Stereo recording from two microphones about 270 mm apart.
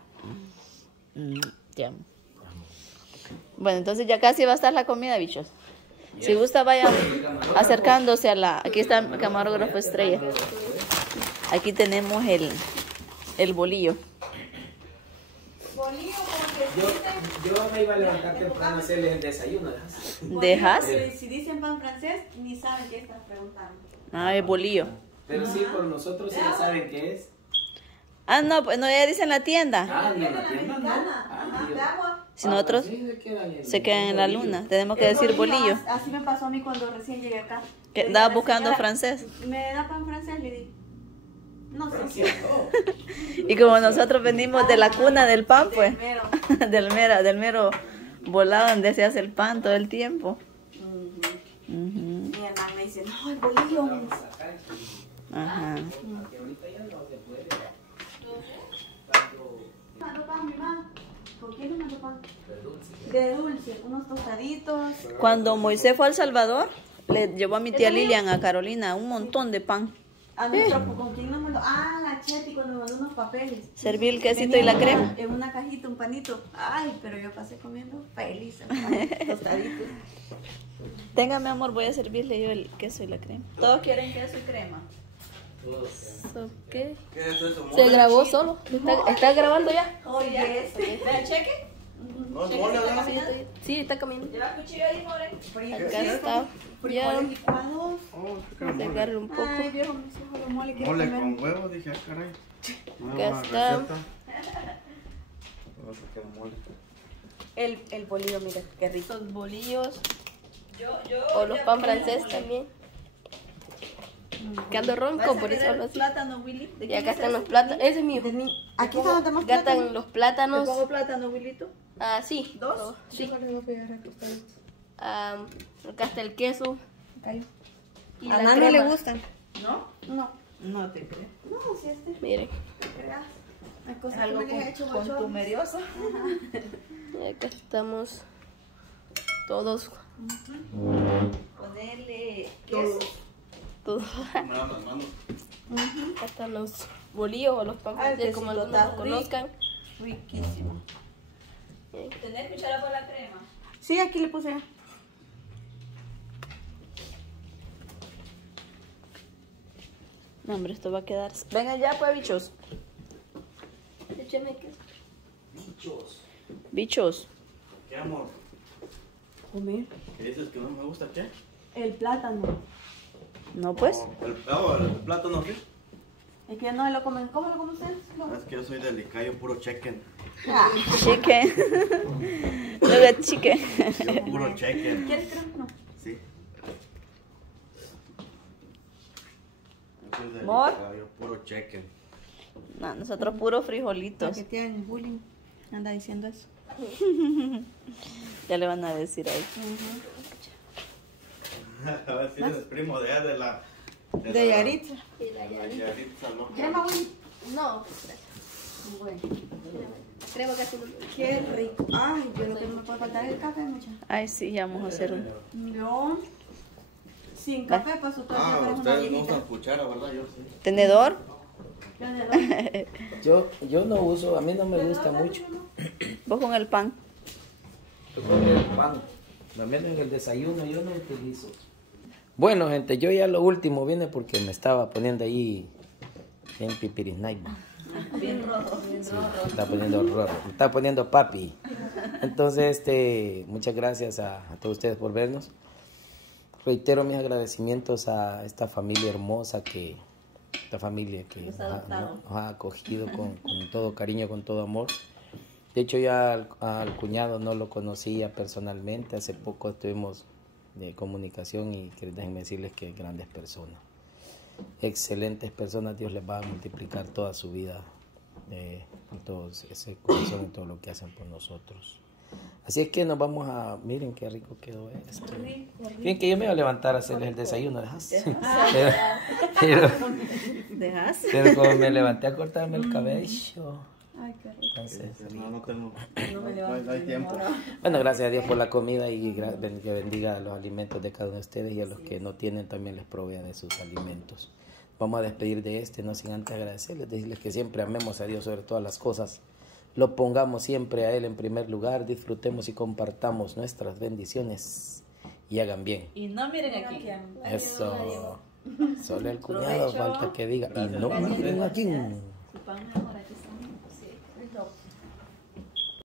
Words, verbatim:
Mm, ya. Bueno, entonces ya casi va a estar la comida, bichos. Si gusta, vayan acercándose a la... Aquí está el camarógrafo estrella. Aquí tenemos el, el bolillo. Bolillo yo, yo me iba a levantar temprano a hacerles el desayuno. ¿Dejas? Si dicen pan francés, ni saben qué estás preguntando. Ah, es bolillo. Pero sí, por nosotros sí saben qué es. Ah, no, pues no, ya dicen la tienda. Ah, no, la tienda no. Ah, si nosotros se quedan en la luna, tenemos que decir bolillo. Así me pasó a mí cuando recién llegué acá. ¿Que andaba buscando francés? Me da pan francés, le di. No sé. Y como nosotros venimos de la cuna del pan, pues, del mero, del mero volado donde se hace el pan todo el tiempo. Uh-huh. Uh-huh. Mi hermana me dice, no, el bolillo. Ajá. ¿Por qué no mandó pan? De dulce, unos tostaditos. Cuando Moisés fue a El Salvador, le llevó a mi tía Lilian, a Carolina, un montón de pan. A nuestro, eh. ¿Con quién nos mandó? Ah, la Cheti cuando mandó unos papeles. Serví el quesito y la crema. En una cajita, un panito. Ay, pero yo pasé comiendo feliz. Tostaditos. Tenga, mi amor, voy a servirle yo el queso y la crema. ¿Todos quieren queso y crema? ¿Qué? ¿Qué es eso? ¿Se grabó solo? ¿Está, ¿está grabando ya? Oye, este. ¿El cheque? No, ¿Cheque mole, está caminando? Sí, está caminando. ¿Lleva cuchillo ahí, more? Acá está. Ya. licuados. Oh, sacarle un poco. Ay, viejo, mis hijos de mole. Mole con huevo, dije, caray. Acá está. El, el bolillo, mira, qué rico. Los bolillos. Yo, yo, o los pan francés también. Que ando ronco, por eso hablo así. Plátano, Willy. Y acá están los plátanos. Ese es mío. Aquí están los plátanos. Acá están los plátanos. ¿Te pongo plátano, Willito? Ah, sí. ¿Dos? Oh, sí. Um, acá está el queso. Y a Nano le gustan. ¿No? No. No te creo. No, si este. Miren. ¿Te creas? Hay cosas es algo que me hecho contumerioso. Y acá estamos todos. Uh-huh. Ponerle queso. Todo. No, las manos. Uh-huh. Acá están los bolillos o los pan francés, como los conozcan. Riquísimo. Bien. ¿Tenés cuchara por la crema? Sí, aquí le puse. No, hombre, esto va a quedar. Venga ya, pues, bichos. Écheme queso. Bichos. Bichos. ¿Qué, amor? Comer. ¿Qué dices que no me gusta qué? El plátano. No, pues. Oh, el, oh, el plátano, ¿qué? Es que no lo comen. ¿Cómo lo comen ustedes? No. Es que yo soy delicado, yo puro chicken. Ah, chicken. Look at chicken. Yo puro chicken. ¿Quieres crema? No. Sí. Yo soy delicado, yo puro chicken. No, nosotros puros frijolitos. Que tienen bullying. Anda diciendo eso. Ya le van a decir ahí. Uh-huh. A ver si eres primo de, de la... De, de la, Yaritza. De la Yaritza, ¿no? ¿Crema, Willy? No. Bueno. Creo que así. Qué rico. Ay, yo lo que no me puede faltar es el café, mucha. Ay, sí, ya vamos a hacer un... No. Sin café para su todo. Ah, ustedes no usan cuchara, ¿verdad? Yo sí. ¿Tenedor? yo, yo no uso, a mí no me gusta mucho. Vos con el pan. Yo con el pan. También en el desayuno yo no utilizo. Bueno, gente, yo ya lo último vine porque me estaba poniendo ahí bien pipirisnay. Bien rojo, bien sí, rojo. Está poniendo rojo, está poniendo papi. Entonces, este, muchas gracias a, a todos ustedes por vernos. Reitero mis agradecimientos a esta familia hermosa que, esta familia que nos ha, nos ha acogido con, con todo cariño, con todo amor. De hecho, ya al, al cuñado no lo conocía personalmente. Hace poco estuvimos de comunicación y déjenme decirles que grandes personas. Excelentes personas. Dios les va a multiplicar toda su vida, eh, por todo ese corazón y todo lo que hacen por nosotros. Así es que nos vamos a... Miren qué rico quedó esto. Miren que yo me voy a levantar a hacerles el desayuno. ¿Dejas? Pero, pero, ¿Dejas? Pero como me levanté a cortarme el cabello. Ay, qué rico. Entonces, no, no tengo... No, me no, no hay tiempo. Bueno, gracias a Dios por la comida y que bendiga los alimentos de cada uno de ustedes y a los que no tienen también les provea de sus alimentos. Vamos a despedir de este, no sin antes agradecerles, decirles que siempre amemos a Dios sobre todas las cosas. Lo pongamos siempre a Él en primer lugar, disfrutemos y compartamos nuestras bendiciones y hagan bien. Y no miren aquí. Eso. Solo el cuñado falta que diga. Y no miren aquí.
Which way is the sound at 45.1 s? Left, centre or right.
Centre.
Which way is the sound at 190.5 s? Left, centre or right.
Centre.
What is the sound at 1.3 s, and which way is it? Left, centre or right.
Speech, right.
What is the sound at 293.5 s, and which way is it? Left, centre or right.
Speech, centre.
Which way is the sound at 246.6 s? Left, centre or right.
Centre.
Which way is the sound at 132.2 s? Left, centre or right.
Right.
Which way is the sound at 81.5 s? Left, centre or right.
Right.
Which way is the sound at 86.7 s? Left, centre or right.
Centre.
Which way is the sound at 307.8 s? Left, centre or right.
Centre.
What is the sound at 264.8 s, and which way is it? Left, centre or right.
Speech, centre.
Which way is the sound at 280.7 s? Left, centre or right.
Right.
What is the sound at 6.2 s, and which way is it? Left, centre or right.
A woman's voice, centre.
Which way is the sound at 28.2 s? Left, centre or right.
Centre.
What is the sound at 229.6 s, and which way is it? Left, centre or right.
Speech, left.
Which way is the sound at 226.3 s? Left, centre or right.
Centre.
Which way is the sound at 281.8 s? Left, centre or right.
Centre.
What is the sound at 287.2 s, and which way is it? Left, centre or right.
Speech, centre.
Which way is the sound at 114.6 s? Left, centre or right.
Centre.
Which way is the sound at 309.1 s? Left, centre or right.
Centre.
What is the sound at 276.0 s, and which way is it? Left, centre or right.
Speech, centre.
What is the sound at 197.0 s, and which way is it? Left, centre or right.
Speech, centre.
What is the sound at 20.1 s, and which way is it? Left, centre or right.
A woman's voice, centre.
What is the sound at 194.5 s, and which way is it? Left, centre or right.
A woman's voice, right.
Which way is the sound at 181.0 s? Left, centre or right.
Centre.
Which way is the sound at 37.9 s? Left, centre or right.
Centre.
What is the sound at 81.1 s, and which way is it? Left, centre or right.
Speech, centre.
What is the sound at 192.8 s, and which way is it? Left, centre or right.
Speech, centre.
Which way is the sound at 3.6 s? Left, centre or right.
Centre.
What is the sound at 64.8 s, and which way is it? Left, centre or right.
Speech, centre.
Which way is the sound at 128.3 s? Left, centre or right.
Left.